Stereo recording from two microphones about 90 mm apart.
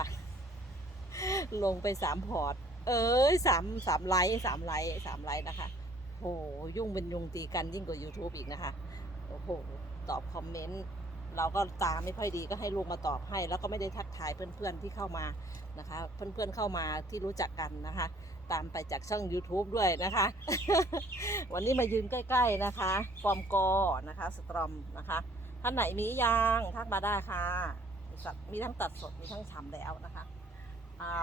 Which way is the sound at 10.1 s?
40° left (ahead or behind).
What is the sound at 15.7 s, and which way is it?
Speech, 35° left (ahead or behind).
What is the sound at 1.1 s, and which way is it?
Speech, 35° left (ahead or behind).